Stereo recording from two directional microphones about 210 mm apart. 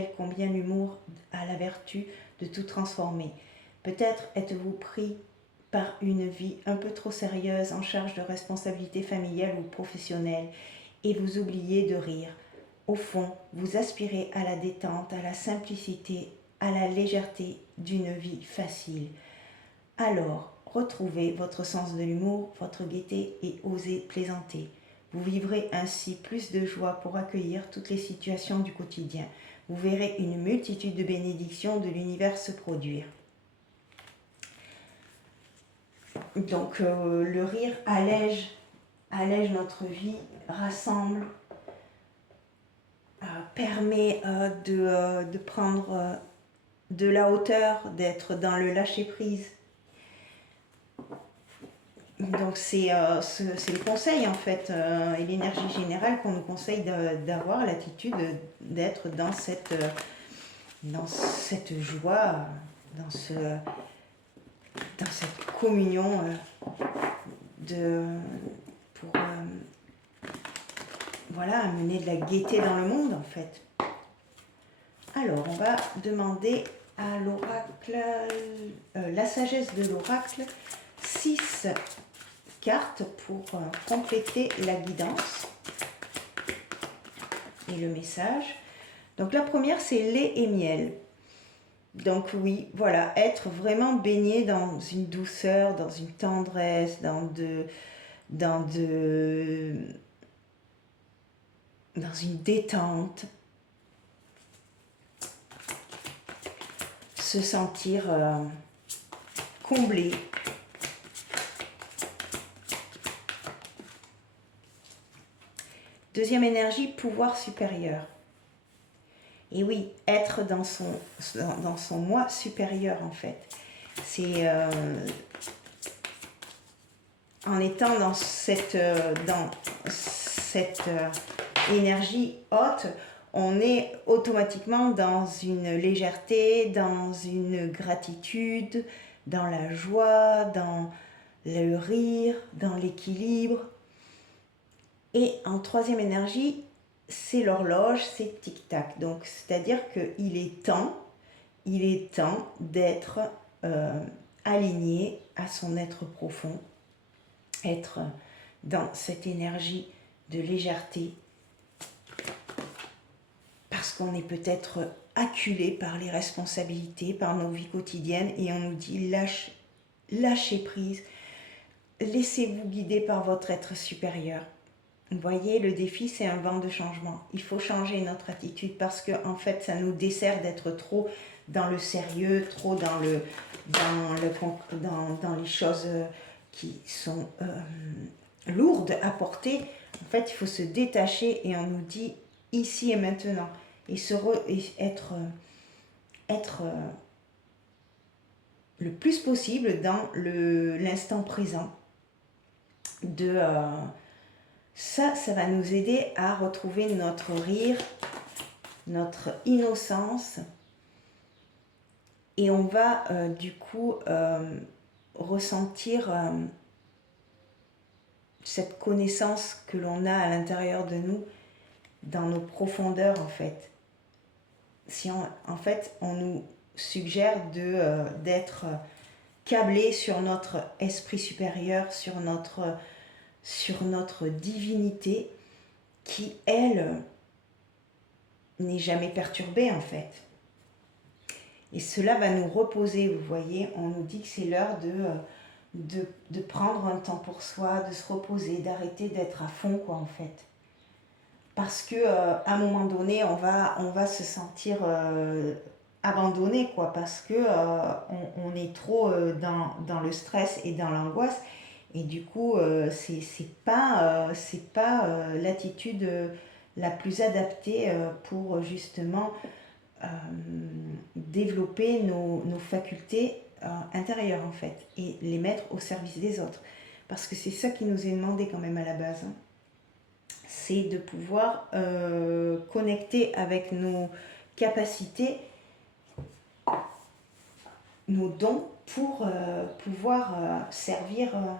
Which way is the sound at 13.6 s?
45° left (ahead or behind).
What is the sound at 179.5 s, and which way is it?
Speech, 40° left (ahead or behind).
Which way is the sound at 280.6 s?
40° left (ahead or behind).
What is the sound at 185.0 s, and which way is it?
Speech, 45° left (ahead or behind).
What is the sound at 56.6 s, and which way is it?
Speech, 45° left (ahead or behind).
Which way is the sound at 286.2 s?
20° left (ahead or behind).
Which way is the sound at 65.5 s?
Centre (ahead or behind).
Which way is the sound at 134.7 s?
45° left (ahead or behind).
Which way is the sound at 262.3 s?
40° left (ahead or behind).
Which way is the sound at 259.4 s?
40° left (ahead or behind).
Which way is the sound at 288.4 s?
45° left (ahead or behind).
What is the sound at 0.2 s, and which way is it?
Speech, 45° left (ahead or behind).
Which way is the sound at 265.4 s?
40° left (ahead or behind).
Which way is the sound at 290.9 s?
45° left (ahead or behind).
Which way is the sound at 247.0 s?
40° left (ahead or behind).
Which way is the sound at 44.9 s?
45° left (ahead or behind).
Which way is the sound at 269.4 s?
40° left (ahead or behind).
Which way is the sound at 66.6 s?
20° left (ahead or behind).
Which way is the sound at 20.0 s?
40° left (ahead or behind).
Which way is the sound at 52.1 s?
45° left (ahead or behind).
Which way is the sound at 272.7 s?
40° left (ahead or behind).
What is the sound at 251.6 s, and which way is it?
Speech, 40° left (ahead or behind).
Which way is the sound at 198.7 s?
45° left (ahead or behind).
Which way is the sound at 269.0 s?
40° left (ahead or behind).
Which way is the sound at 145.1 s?
45° left (ahead or behind).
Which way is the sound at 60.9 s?
45° left (ahead or behind).